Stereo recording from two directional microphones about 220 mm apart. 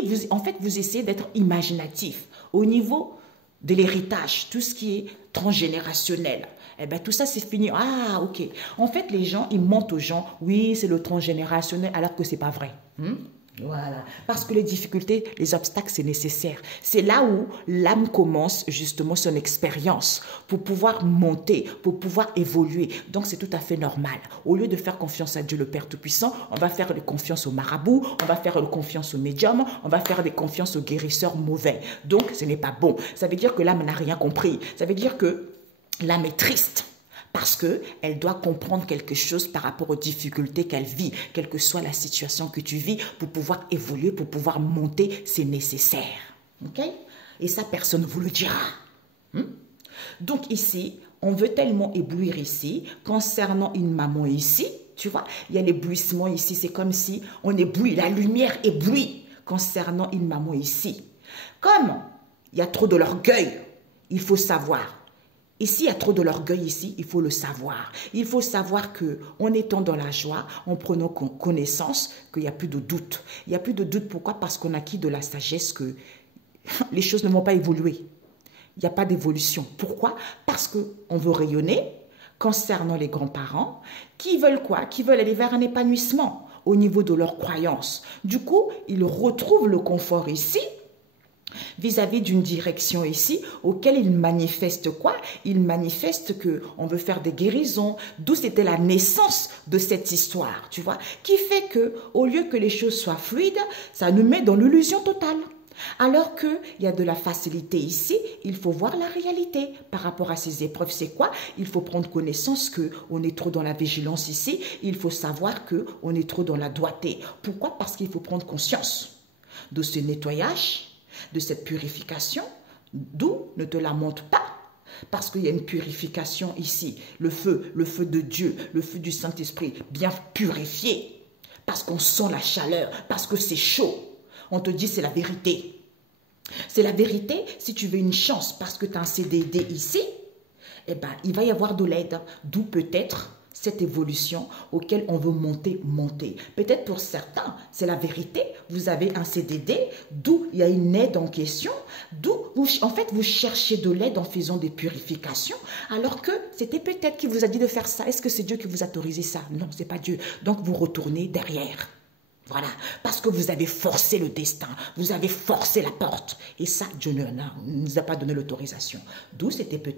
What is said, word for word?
vous, en fait, vous essayez d'être imaginatif au niveau de l'héritage, tout ce qui est transgénérationnel. Eh bien, tout ça, c'est fini. Ah, ok. En fait, les gens, ils mentent aux gens. Oui, c'est le transgénérationnel, alors que ce n'est pas vrai. Hmm? Voilà. Parce que les difficultés, les obstacles, c'est nécessaire. C'est là où l'âme commence justement son expérience pour pouvoir monter, pour pouvoir évoluer. Donc, c'est tout à fait normal. Au lieu de faire confiance à Dieu le Père Tout-Puissant, on va faire de confiance au marabout, on va faire de confiance au médium, on va faire de confiance aux guérisseurs mauvais. Donc, ce n'est pas bon. Ça veut dire que l'âme n'a rien compris. Ça veut dire que l'âme est triste. Parce qu'elle doit comprendre quelque chose par rapport aux difficultés qu'elle vit, quelle que soit la situation que tu vis, pour pouvoir évoluer, pour pouvoir monter, c'est nécessaire. Ok? Et ça, personne ne vous le dira. Hmm? Donc ici, on veut tellement éblouir ici, concernant une maman ici, tu vois, il y a l'éblouissement ici, c'est comme si on éblouit, la lumière éblouit concernant une maman ici. Comme il y a trop de l'orgueil, il faut savoir. Ici, il y a trop de l'orgueil ici, il faut le savoir. Il faut savoir qu'en étant dans la joie, en prenant connaissance qu'il n'y a plus de doute. Il n'y a plus de doute, pourquoi? Parce qu'on a acquis de la sagesse que les choses ne vont pas évoluer. Il n'y a pas d'évolution. Pourquoi? Parce qu'on veut rayonner concernant les grands-parents qui veulent quoi? Qui veulent aller vers un épanouissement au niveau de leurs croyances. Du coup, ils retrouvent le confort ici, vis-à-vis d'une direction ici, auquel il manifeste quoi? Il manifeste qu'on veut faire des guérisons, d'où c'était la naissance de cette histoire, tu vois, qui fait que au lieu que les choses soient fluides, ça nous met dans l'illusion totale. Alors qu'il y a de la facilité ici, il faut voir la réalité par rapport à ces épreuves. C'est quoi? Il faut prendre connaissance qu'on est trop dans la vigilance ici, il faut savoir qu'on est trop dans la doigté. Pourquoi? Parce qu'il faut prendre conscience de ce nettoyage, de cette purification, d'où ne te lamente pas, parce qu'il y a une purification ici, le feu, le feu de Dieu, le feu du Saint-Esprit, bien purifié, parce qu'on sent la chaleur, parce que c'est chaud. On te dit c'est la vérité. C'est la vérité si tu veux une chance, parce que tu as un C D D ici, eh ben, il va y avoir de l'aide, d'où peut-être cette évolution auquel on veut monter, monter. Peut-être pour certains, c'est la vérité, vous avez un C D D, d'où il y a une aide en question, d'où vous, en fait vous cherchez de l'aide en faisant des purifications, alors que c'était peut-être qui vous a dit de faire ça. Est-ce que c'est Dieu qui vous a autorisé ça? Non, c'est pas Dieu. Donc vous retournez derrière. Voilà, parce que vous avez forcé le destin, vous avez forcé la porte. Et ça, Dieu ne nous a pas donné l'autorisation. D'où c'était peut-être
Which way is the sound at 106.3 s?
50° right (ahead or behind).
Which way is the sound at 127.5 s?
50° right (ahead or behind).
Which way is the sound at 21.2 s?
50° right (ahead or behind).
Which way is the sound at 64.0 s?
50° right (ahead or behind).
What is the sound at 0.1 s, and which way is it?
Speech, 50° right (ahead or behind).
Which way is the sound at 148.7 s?
50° right (ahead or behind).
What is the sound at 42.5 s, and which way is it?
A woman's voice, 50° right (ahead or behind).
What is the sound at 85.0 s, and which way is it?
Speech, 50° right (ahead or behind).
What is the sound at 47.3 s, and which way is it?
A woman's voice, 50° right (ahead or behind).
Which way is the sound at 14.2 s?
45° right (ahead or behind).